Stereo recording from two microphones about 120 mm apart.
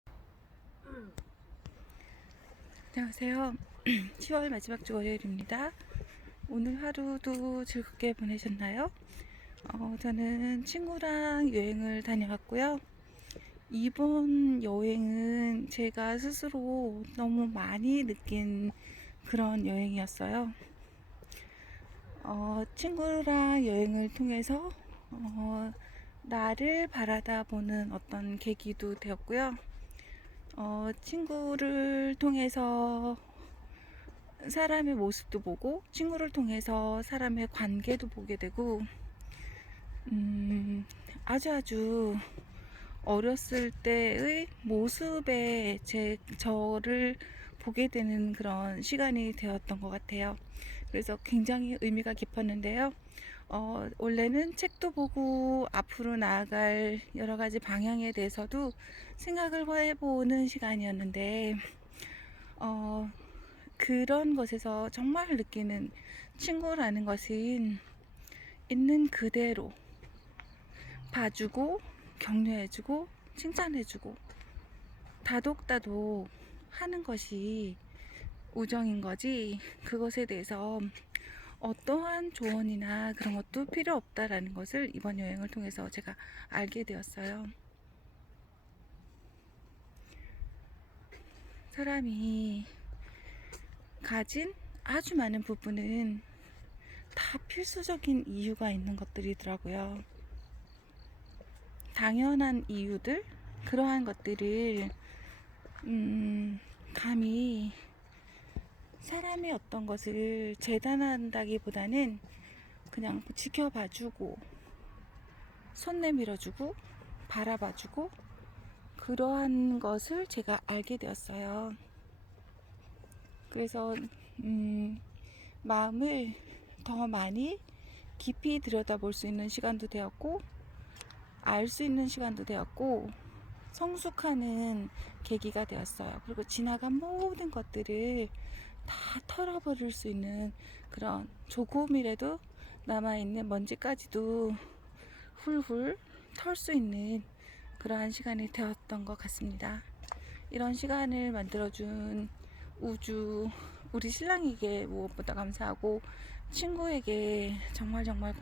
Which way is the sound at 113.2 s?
80° right.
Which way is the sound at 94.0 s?
45° right (ahead or behind).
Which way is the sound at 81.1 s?
55° right (ahead or behind).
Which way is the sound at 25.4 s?
60° right (ahead or behind).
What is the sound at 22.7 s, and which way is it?
Speech, 65° right (ahead or behind).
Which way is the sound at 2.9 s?
45° right (ahead or behind).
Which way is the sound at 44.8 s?
60° right (ahead or behind).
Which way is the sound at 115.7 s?
55° right (ahead or behind).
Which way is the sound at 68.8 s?
55° right (ahead or behind).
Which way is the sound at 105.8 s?
90° right.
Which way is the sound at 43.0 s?
50° right (ahead or behind).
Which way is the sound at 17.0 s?
65° right (ahead or behind).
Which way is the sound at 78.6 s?
40° right (ahead or behind).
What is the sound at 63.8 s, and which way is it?
Speech, 55° right (ahead or behind).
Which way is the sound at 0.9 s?
Centre (ahead or behind).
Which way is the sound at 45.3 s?
55° right (ahead or behind).